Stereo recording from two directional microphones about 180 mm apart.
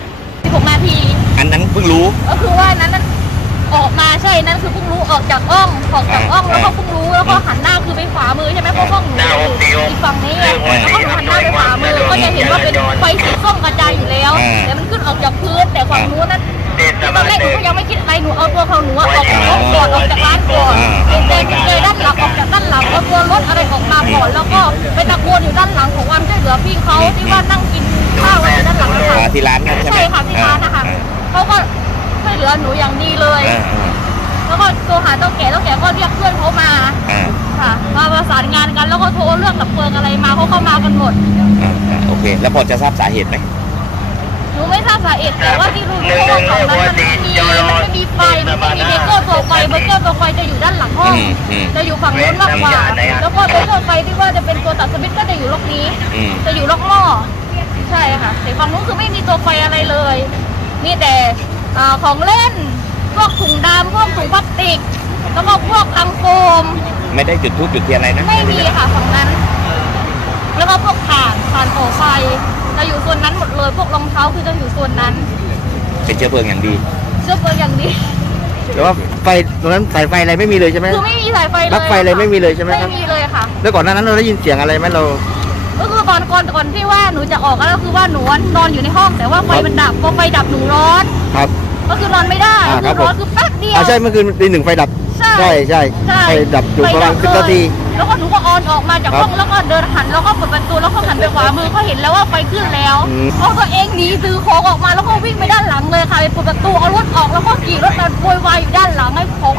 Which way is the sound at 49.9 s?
25° right (ahead or behind).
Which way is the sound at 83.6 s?
Centre (ahead or behind).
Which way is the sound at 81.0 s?
30° right (ahead or behind).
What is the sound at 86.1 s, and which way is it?
Speech, 30° right (ahead or behind).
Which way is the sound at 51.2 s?
60° right (ahead or behind).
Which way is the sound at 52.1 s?
5° right (ahead or behind).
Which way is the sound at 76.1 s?
60° right (ahead or behind).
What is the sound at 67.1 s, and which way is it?
Speech, 60° right (ahead or behind).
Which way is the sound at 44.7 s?
25° right (ahead or behind).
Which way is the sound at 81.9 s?
Centre (ahead or behind).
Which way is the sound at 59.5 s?
30° right (ahead or behind).